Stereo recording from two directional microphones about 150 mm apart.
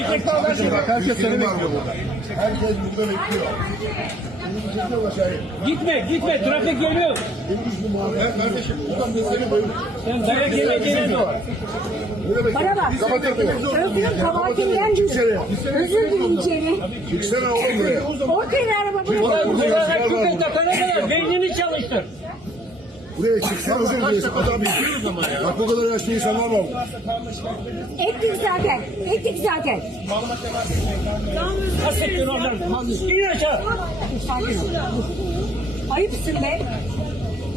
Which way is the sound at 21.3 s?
30° right (ahead or behind).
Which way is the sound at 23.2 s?
25° right (ahead or behind).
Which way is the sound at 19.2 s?
30° right (ahead or behind).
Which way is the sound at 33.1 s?
35° right (ahead or behind).